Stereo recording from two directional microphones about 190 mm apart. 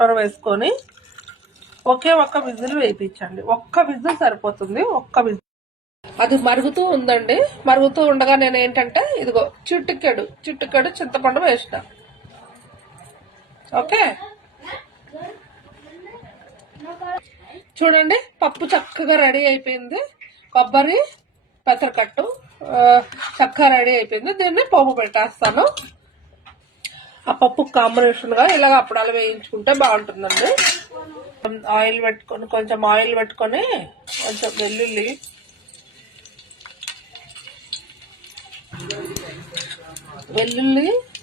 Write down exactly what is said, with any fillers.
వేసుకొని ఒకే ఒక్క విజిల్ వేయించండి. ఒక్క విజిల్ సరిపోతుంది. ఒక్క విజిల్ అది మరుగుతూ ఉందండి. మరుగుతూ ఉండగా నేను ఏంటంటే ఇదిగో చిట్టుకెడు చిట్టుకెడు చింతపండు వేసిన. ఓకే చూడండి పప్పు చక్కగా రెడీ అయిపోయింది. కొబ్బరి పెసరకట్టు చక్కగా రెడీ అయిపోయింది. దీన్ని పోపు పెట్టేస్తాను. ఆ పప్పు కాంబినేషన్ గా ఇలాగ అప్పడాలు వేయించుకుంటే బాగుంటుందండి. ఆయిల్ పెట్టుకొని కొంచెం ఆయిల్ పెట్టుకొని కొంచెం వెల్లుల్లి వెల్లుల్లి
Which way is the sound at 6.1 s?
25° right (ahead or behind).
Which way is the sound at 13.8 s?
25° right (ahead or behind).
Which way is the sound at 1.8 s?
Centre (ahead or behind).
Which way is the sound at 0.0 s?
Centre (ahead or behind).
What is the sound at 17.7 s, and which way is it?
A woman's voice, 30° right (ahead or behind).